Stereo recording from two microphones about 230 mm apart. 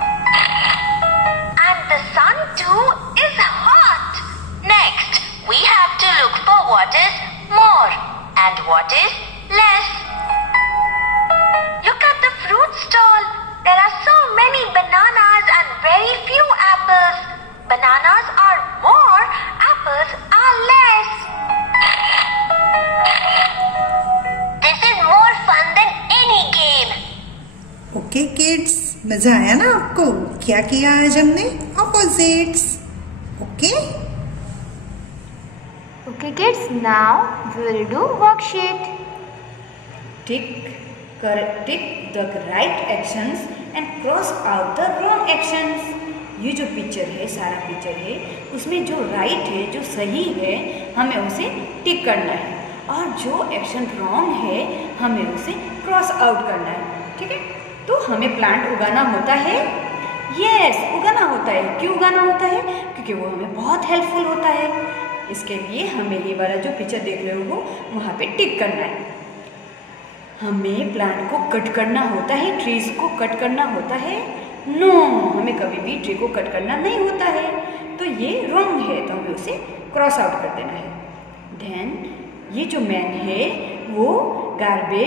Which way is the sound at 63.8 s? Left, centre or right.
Right.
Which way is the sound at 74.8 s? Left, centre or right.
Right.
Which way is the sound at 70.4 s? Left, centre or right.
Right.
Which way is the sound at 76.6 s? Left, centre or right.
Right.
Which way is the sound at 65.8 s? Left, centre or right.
Right.